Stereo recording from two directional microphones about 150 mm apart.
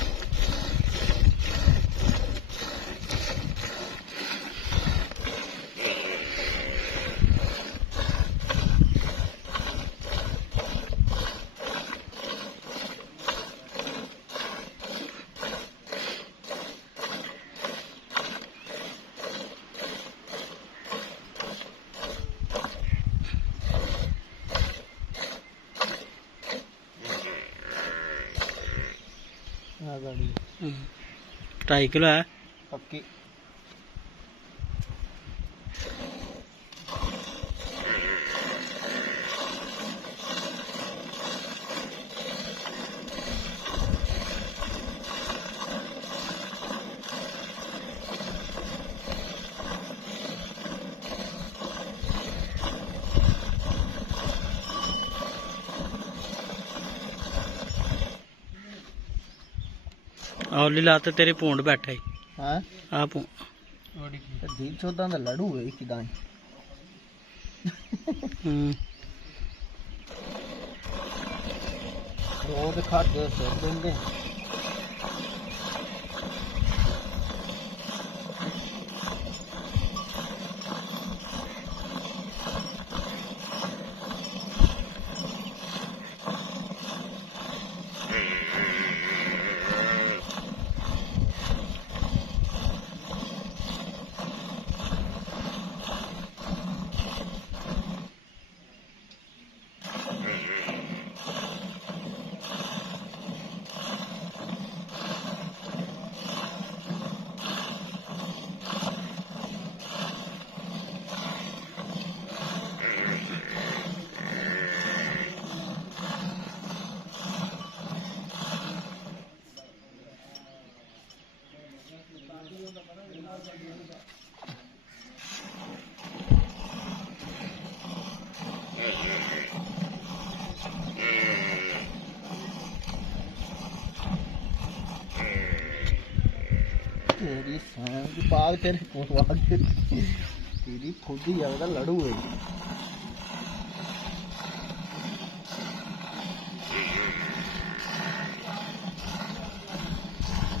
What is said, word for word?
ढाई किलो है पक्की। और लीला तो तेरे पूंड बैठा ही हाँ आ पूंड दीप चौदह का लड़ू है कि दाई हम्म वो तो खाट दे से देंगे तेरी पाग तेरे तेरी खुद ही ज्यादा लड़ू है।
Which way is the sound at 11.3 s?
15° left (ahead or behind).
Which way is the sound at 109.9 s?
30° left (ahead or behind).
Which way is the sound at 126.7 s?
15° left (ahead or behind).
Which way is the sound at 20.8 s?
15° left (ahead or behind).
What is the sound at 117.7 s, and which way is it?
Music, 40° left (ahead or behind).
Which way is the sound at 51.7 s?
10° left (ahead or behind).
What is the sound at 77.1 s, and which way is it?
Music, 20° left (ahead or behind).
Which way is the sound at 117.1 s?
15° left (ahead or behind).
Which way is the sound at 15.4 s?
15° left (ahead or behind).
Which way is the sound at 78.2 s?
20° left (ahead or behind).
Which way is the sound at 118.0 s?
15° left (ahead or behind).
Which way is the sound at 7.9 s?
25° left (ahead or behind).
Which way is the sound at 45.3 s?
20° left (ahead or behind).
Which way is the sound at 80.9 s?
25° left (ahead or behind).